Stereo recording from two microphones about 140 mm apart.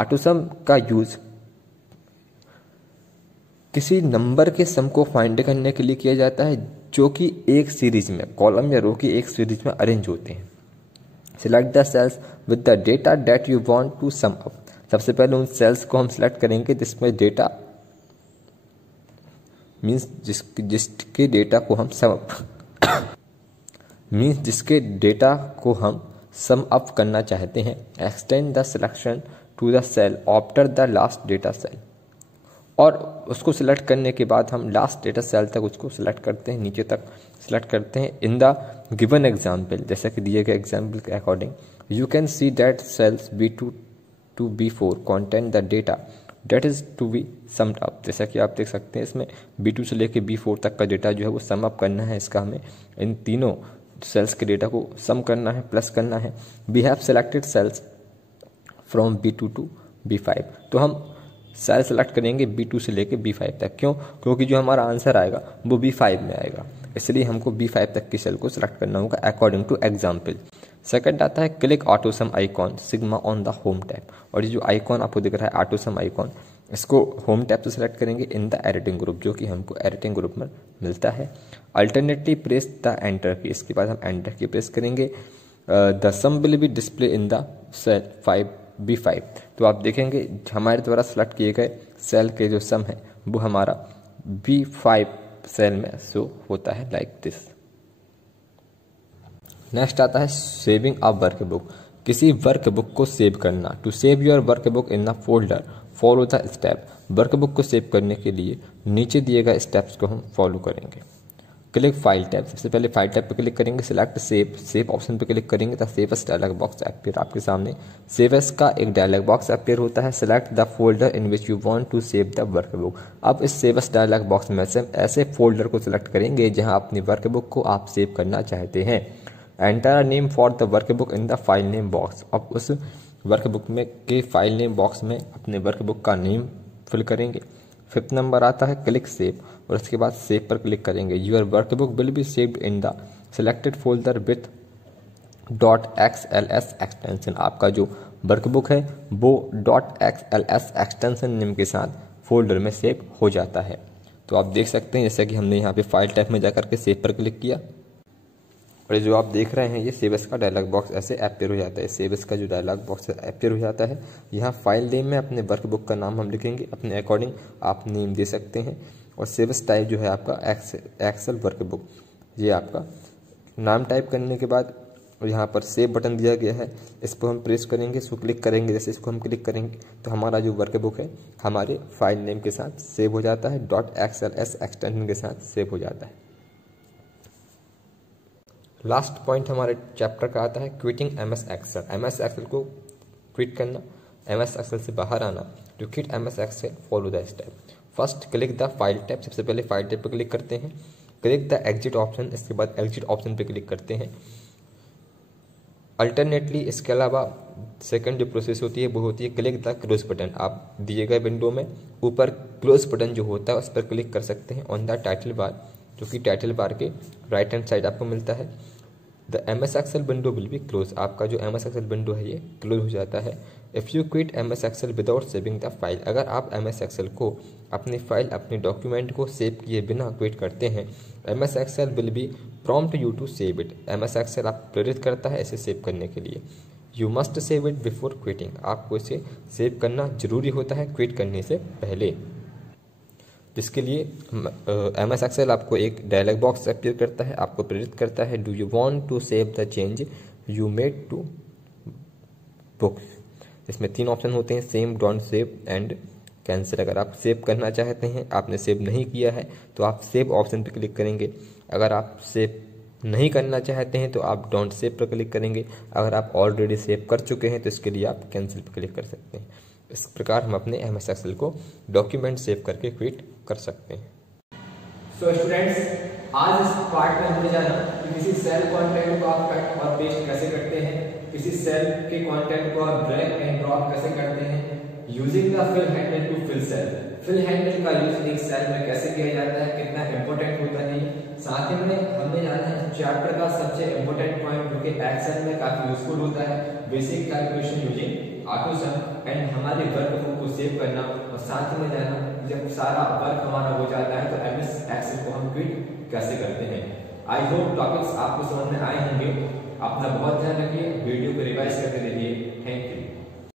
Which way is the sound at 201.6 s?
5° left (ahead or behind).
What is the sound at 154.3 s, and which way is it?
A man's voice, 40° left (ahead or behind).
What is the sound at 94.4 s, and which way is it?
A man's voice, 25° left (ahead or behind).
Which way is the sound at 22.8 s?
Centre (ahead or behind).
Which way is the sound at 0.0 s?
15° left (ahead or behind).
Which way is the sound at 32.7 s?
5° left (ahead or behind).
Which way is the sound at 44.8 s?
30° left (ahead or behind).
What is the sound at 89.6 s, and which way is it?
A man's voice, 10° left (ahead or behind).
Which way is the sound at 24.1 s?
15° left (ahead or behind).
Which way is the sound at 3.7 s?
25° left (ahead or behind).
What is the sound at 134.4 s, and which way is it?
Speech, 40° left (ahead or behind).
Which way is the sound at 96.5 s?
5° right (ahead or behind).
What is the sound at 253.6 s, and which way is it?
A man's voice, 10° left (ahead or behind).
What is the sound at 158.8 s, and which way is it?
A man's voice, 15° left (ahead or behind).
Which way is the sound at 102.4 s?
50° left (ahead or behind).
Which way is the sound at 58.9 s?
25° left (ahead or behind).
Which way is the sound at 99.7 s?
30° left (ahead or behind).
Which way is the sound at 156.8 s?
45° left (ahead or behind).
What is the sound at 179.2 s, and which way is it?
A man's voice, 20° left (ahead or behind).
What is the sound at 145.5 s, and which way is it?
A man's voice, 20° left (ahead or behind).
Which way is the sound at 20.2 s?
25° left (ahead or behind).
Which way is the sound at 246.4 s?
10° left (ahead or behind).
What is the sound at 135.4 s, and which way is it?
A man's voice, 10° left (ahead or behind).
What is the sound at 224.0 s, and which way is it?
Speech, 5° left (ahead or behind).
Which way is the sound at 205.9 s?
5° left (ahead or behind).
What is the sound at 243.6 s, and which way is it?
Speech, 10° left (ahead or behind).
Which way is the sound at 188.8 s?
10° left (ahead or behind).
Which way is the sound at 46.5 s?
10° left (ahead or behind).